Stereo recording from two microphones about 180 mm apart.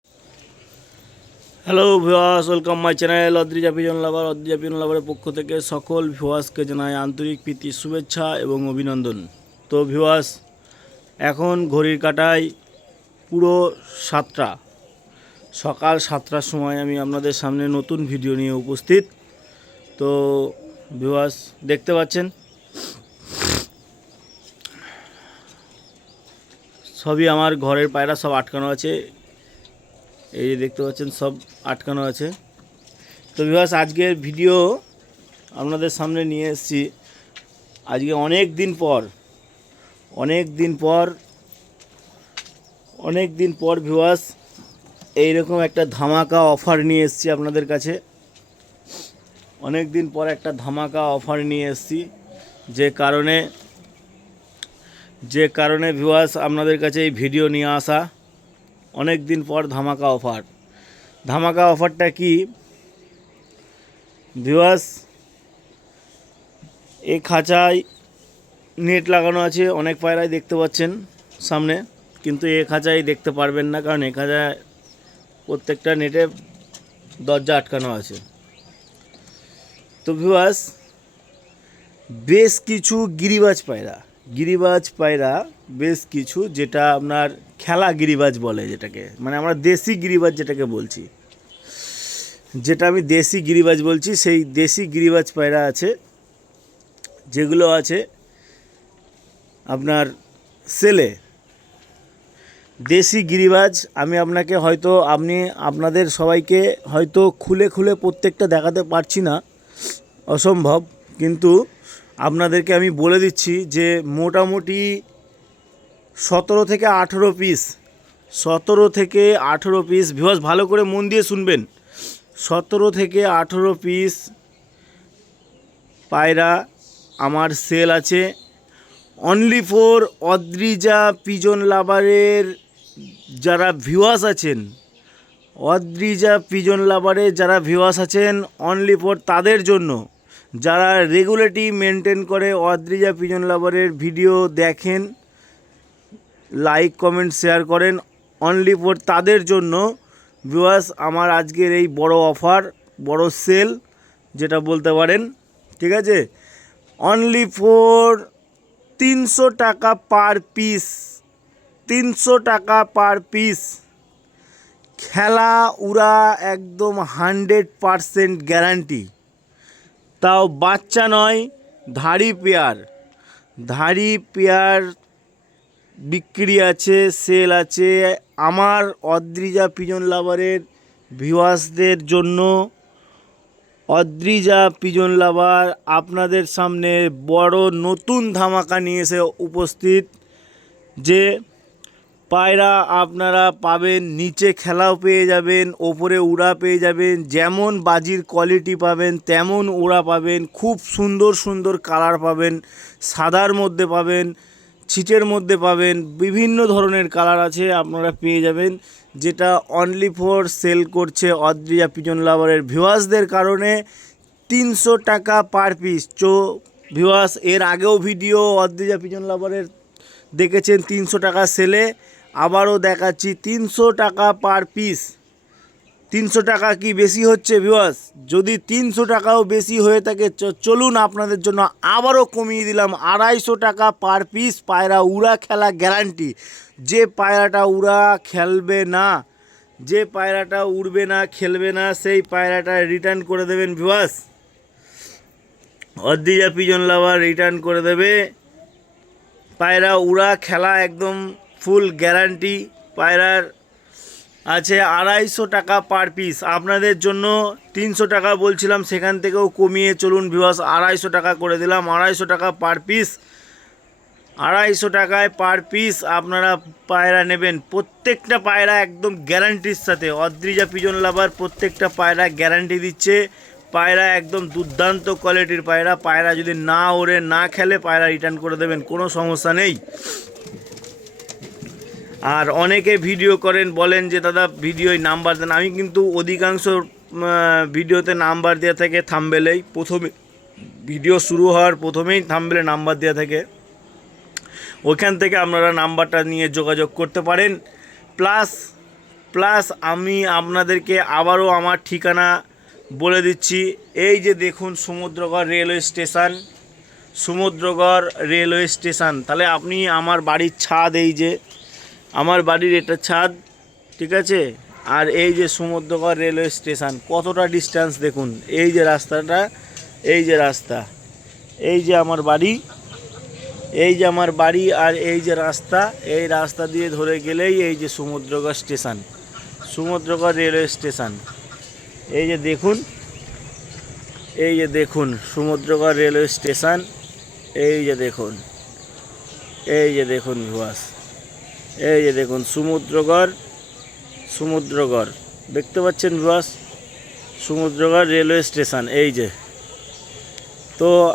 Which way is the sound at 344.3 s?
5° left (ahead or behind).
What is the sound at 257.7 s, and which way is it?
Speech, 10° right (ahead or behind).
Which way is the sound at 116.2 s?
15° right (ahead or behind).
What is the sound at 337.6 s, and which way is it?
Speech, centre (ahead or behind).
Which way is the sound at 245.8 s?
5° right (ahead or behind).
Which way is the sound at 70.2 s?
10° right (ahead or behind).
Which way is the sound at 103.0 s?
15° right (ahead or behind).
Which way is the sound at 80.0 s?
5° right (ahead or behind).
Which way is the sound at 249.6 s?
5° right (ahead or behind).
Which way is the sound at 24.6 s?
Centre (ahead or behind).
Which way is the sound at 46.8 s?
20° right (ahead or behind).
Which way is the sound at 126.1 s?
10° right (ahead or behind).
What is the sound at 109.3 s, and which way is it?
Speech, 20° right (ahead or behind).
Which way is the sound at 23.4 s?
10° right (ahead or behind).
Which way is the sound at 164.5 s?
15° right (ahead or behind).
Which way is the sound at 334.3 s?
10° left (ahead or behind).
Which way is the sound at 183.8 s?
40° right (ahead or behind).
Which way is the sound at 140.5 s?
15° right (ahead or behind).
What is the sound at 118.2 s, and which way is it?
Speech, 5° right (ahead or behind).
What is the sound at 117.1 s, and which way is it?
Speech, 20° right (ahead or behind).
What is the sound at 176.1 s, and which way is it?
A man's voice, 25° right (ahead or behind).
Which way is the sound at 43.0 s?
10° right (ahead or behind).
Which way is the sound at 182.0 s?
40° right (ahead or behind).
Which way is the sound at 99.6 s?
15° right (ahead or behind).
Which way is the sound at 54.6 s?
10° right (ahead or behind).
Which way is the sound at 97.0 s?
15° right (ahead or behind).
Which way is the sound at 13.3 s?
15° right (ahead or behind).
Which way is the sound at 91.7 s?
25° right (ahead or behind).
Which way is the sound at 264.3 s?
5° right (ahead or behind).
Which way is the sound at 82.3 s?
10° right (ahead or behind).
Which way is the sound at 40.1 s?
10° right (ahead or behind).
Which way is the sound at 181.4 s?
20° right (ahead or behind).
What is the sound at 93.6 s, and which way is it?
Speech, 25° right (ahead or behind).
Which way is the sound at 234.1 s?
25° right (ahead or behind).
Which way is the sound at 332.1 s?
Centre (ahead or behind).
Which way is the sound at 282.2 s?
10° right (ahead or behind).